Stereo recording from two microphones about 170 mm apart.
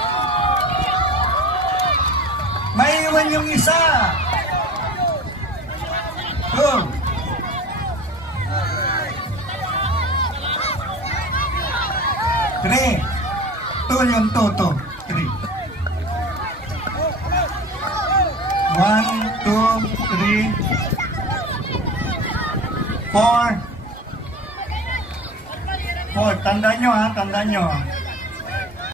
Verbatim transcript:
May iwan yung isa. Boom. Three. Two yung two, two. Three. One, two, three. Four. Four. Tandaan nyo ha, tandaan nyo.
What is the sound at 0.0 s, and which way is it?
Run, 35° left (ahead or behind).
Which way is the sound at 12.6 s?
20° left (ahead or behind).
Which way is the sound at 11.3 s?
60° left (ahead or behind).